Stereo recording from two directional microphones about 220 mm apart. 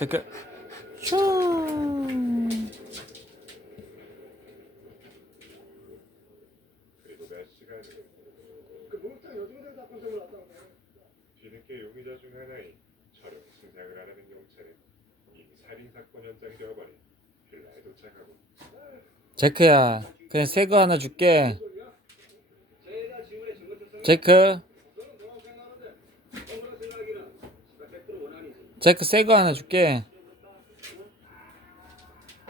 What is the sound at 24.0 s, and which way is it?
Speech, 25° right (ahead or behind).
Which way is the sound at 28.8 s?
25° right (ahead or behind).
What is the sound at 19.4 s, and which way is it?
Speech, 20° right (ahead or behind).